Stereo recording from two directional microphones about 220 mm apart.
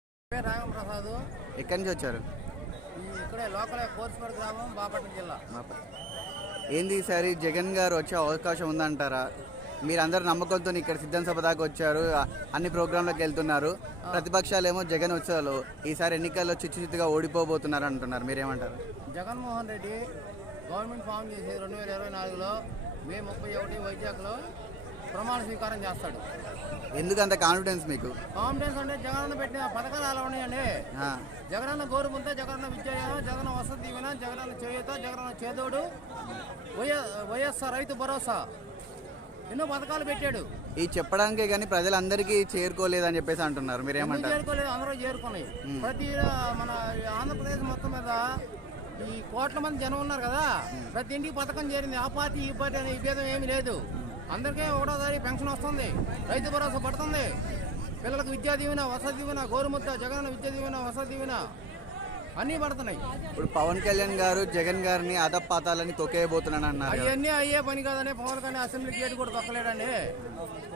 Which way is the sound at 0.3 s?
15° right (ahead or behind).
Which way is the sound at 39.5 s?
15° right (ahead or behind).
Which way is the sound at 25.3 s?
15° right (ahead or behind).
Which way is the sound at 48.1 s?
10° right (ahead or behind).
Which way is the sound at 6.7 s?
10° right (ahead or behind).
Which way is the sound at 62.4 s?
20° right (ahead or behind).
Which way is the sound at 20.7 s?
15° right (ahead or behind).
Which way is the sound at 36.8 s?
15° right (ahead or behind).